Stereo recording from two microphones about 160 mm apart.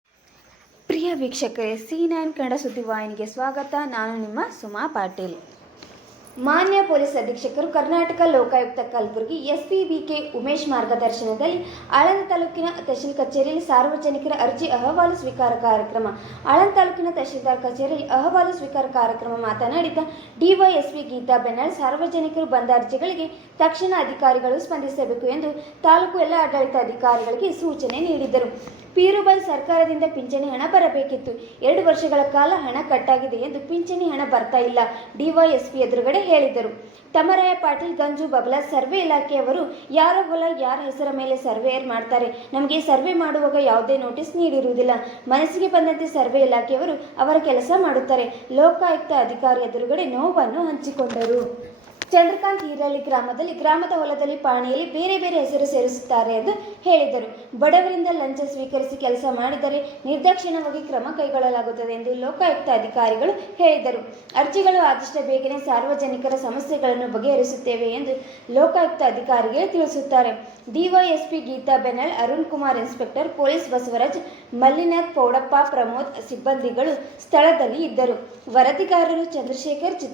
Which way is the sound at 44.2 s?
35° right (ahead or behind).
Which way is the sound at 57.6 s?
30° right (ahead or behind).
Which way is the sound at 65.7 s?
30° right (ahead or behind).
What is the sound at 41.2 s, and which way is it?
A woman's voice, 35° right (ahead or behind).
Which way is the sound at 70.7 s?
30° right (ahead or behind).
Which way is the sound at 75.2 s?
40° right (ahead or behind).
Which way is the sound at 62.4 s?
30° right (ahead or behind).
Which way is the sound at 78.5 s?
30° right (ahead or behind).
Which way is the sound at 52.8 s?
30° right (ahead or behind).